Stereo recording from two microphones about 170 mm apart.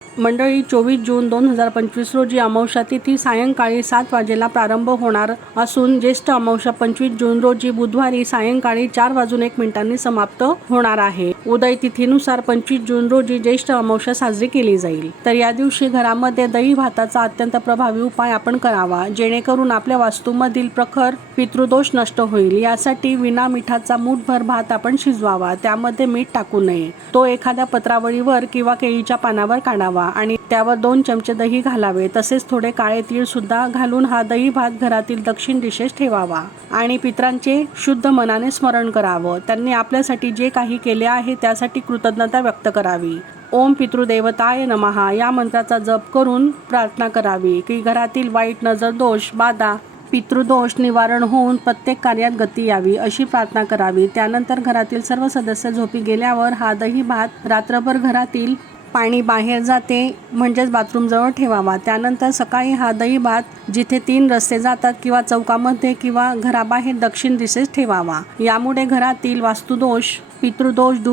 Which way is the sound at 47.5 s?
15° right (ahead or behind).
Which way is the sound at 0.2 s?
10° right (ahead or behind).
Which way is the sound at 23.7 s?
20° right (ahead or behind).